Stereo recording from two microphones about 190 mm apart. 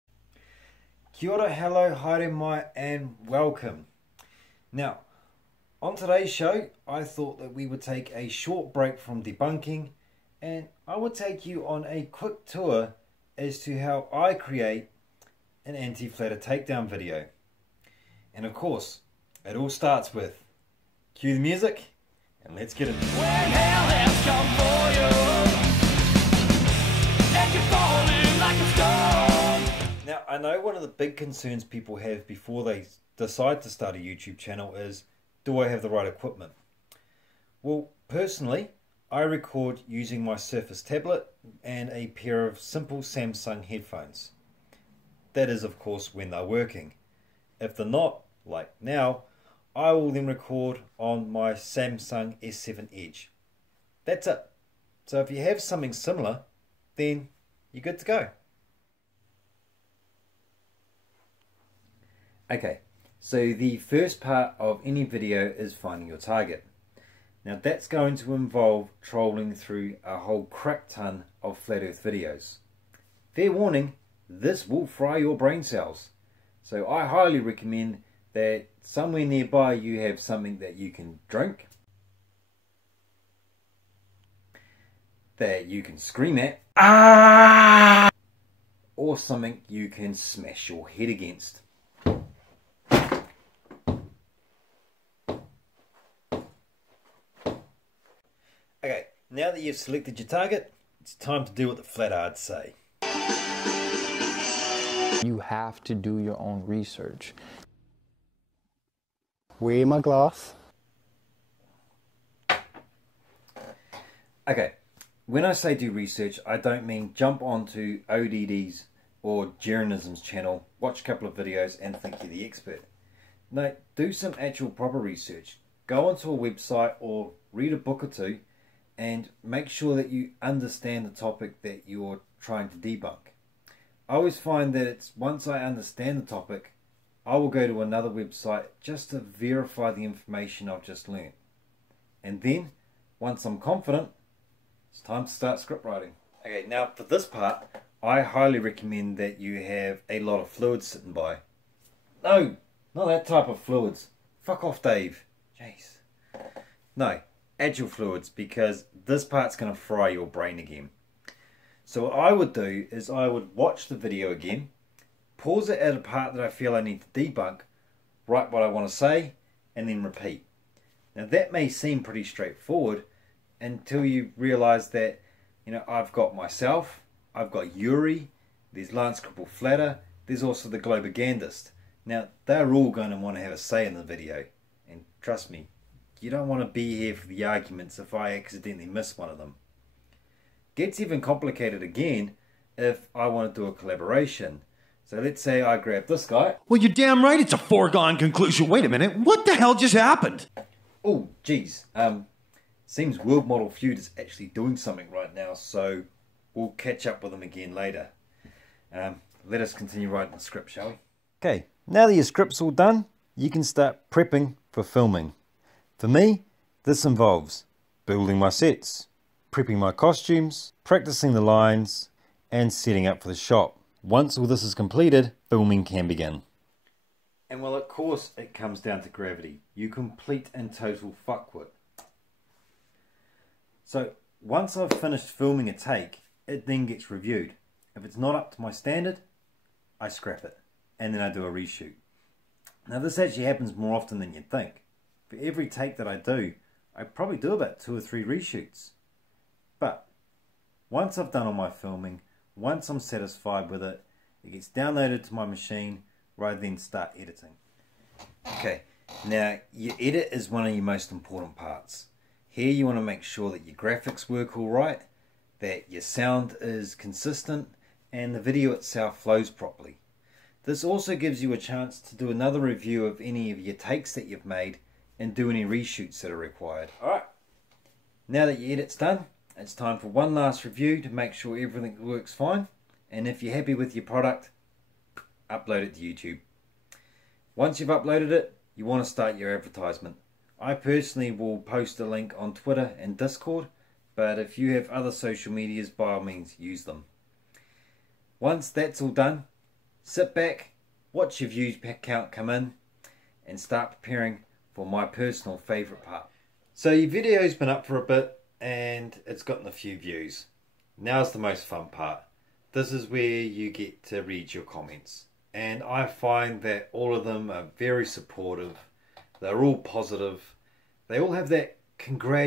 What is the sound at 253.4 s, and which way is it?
Speech, 15° left (ahead or behind).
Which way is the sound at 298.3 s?
5° right (ahead or behind).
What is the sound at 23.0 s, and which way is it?
Music, centre (ahead or behind).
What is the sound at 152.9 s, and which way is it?
Speech, 5° right (ahead or behind).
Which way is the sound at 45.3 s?
Centre (ahead or behind).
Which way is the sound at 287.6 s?
5° right (ahead or behind).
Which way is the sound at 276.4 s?
Centre (ahead or behind).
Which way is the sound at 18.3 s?
Centre (ahead or behind).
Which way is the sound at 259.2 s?
Centre (ahead or behind).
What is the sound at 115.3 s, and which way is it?
Speech, 10° right (ahead or behind).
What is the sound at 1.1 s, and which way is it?
Speech, 5° left (ahead or behind).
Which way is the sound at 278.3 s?
5° right (ahead or behind).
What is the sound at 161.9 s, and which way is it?
Speech, centre (ahead or behind).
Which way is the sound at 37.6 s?
Centre (ahead or behind).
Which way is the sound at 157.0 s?
Centre (ahead or behind).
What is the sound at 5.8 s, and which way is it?
Speech, centre (ahead or behind).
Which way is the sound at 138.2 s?
10° right (ahead or behind).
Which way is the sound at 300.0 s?
5° right (ahead or behind).